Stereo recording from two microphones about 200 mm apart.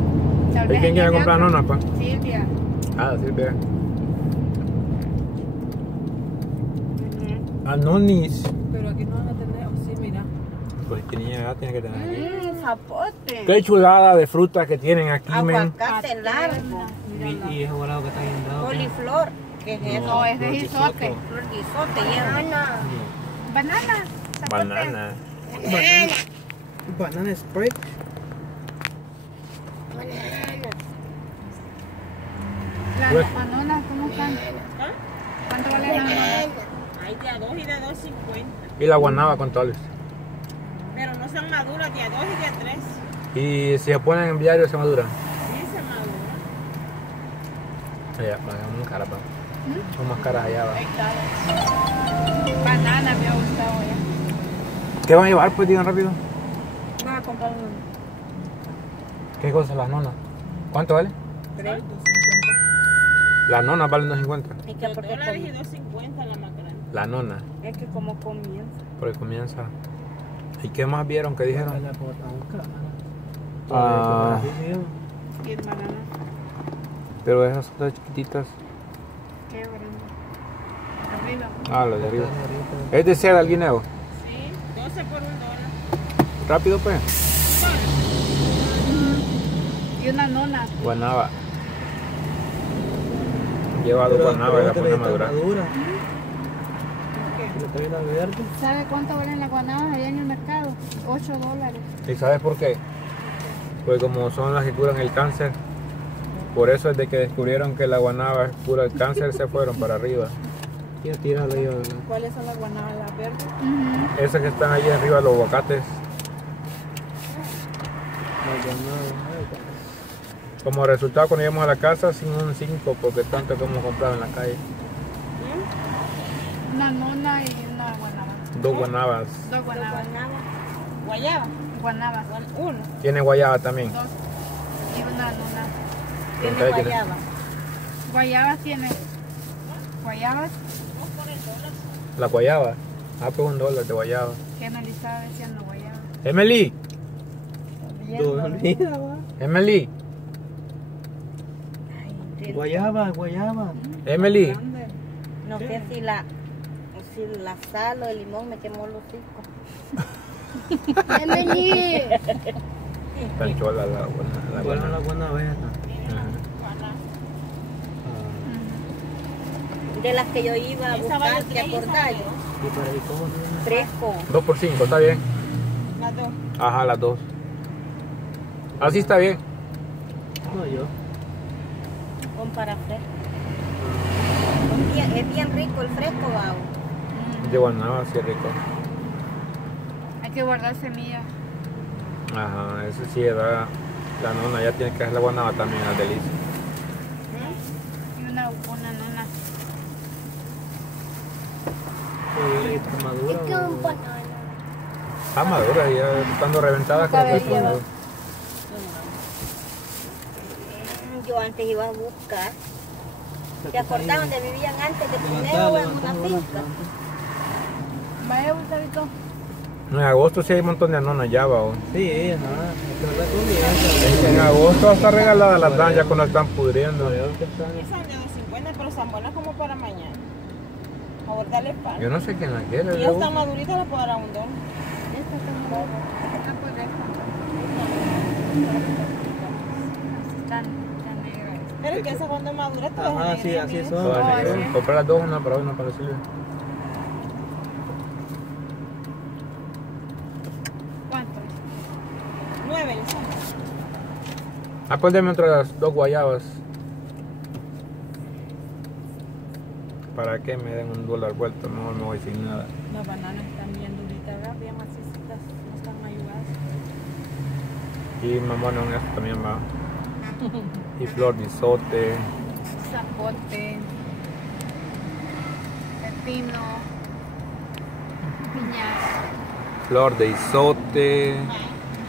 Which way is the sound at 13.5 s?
25° left (ahead or behind).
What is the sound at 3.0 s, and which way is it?
Speech, 5° left (ahead or behind).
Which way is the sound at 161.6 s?
20° right (ahead or behind).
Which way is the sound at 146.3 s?
10° left (ahead or behind).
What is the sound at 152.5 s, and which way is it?
Speech, 5° right (ahead or behind).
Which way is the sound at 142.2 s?
Centre (ahead or behind).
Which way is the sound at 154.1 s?
5° left (ahead or behind).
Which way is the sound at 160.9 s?
5° left (ahead or behind).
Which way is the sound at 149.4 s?
5° right (ahead or behind).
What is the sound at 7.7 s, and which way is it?
Speech, 20° left (ahead or behind).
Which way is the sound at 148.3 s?
15° left (ahead or behind).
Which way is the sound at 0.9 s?
10° left (ahead or behind).